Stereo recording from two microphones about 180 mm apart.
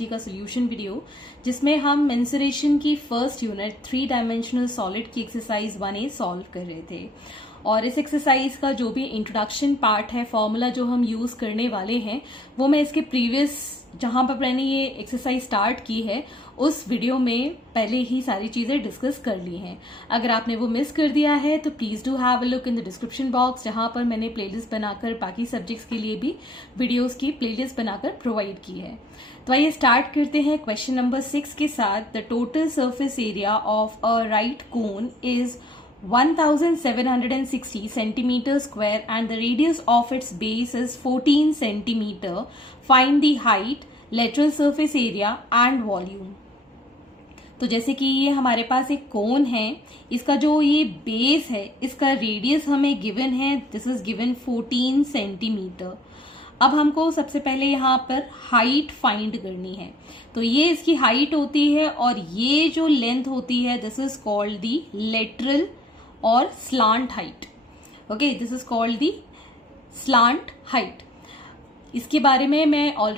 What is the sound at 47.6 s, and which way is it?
Speech, 30° left (ahead or behind).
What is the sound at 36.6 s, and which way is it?
Speech, 25° left (ahead or behind).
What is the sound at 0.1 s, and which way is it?
A woman's voice, 25° left (ahead or behind).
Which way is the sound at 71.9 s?
30° left (ahead or behind).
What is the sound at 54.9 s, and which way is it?
A woman's voice, 25° left (ahead or behind).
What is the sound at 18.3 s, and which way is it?
A woman's voice, 25° left (ahead or behind).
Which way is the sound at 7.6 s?
25° left (ahead or behind).